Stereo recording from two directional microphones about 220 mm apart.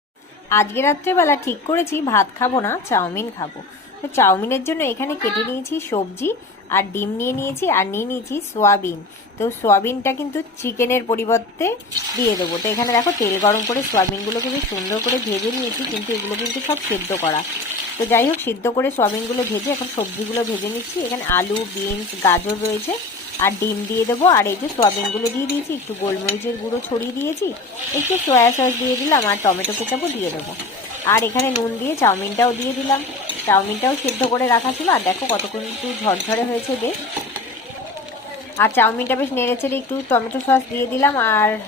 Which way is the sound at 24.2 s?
15° left (ahead or behind).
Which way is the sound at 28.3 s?
10° left (ahead or behind).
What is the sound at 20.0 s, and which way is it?
Speech, 25° left (ahead or behind).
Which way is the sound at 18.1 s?
10° left (ahead or behind).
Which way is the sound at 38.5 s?
10° left (ahead or behind).